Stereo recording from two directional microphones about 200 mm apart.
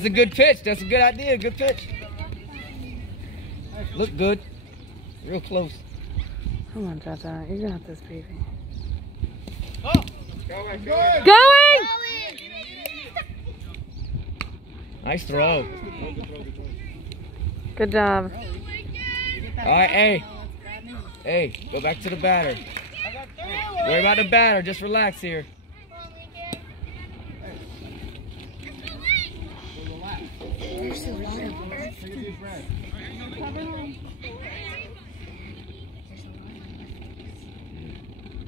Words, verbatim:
That's a good pitch. That's a good idea. Good pitch. Look good. Real close. Come on, Tata. You got this, baby. Oh! Going! Going! Going! Nice throw. Good job. All right, hey. Hey, go back to the batter. Worry about the batter. Just relax here.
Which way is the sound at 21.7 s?
55° left (ahead or behind).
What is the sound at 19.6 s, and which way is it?
Speech, 70° left (ahead or behind).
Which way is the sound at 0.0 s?
70° left (ahead or behind).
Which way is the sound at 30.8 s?
50° left (ahead or behind).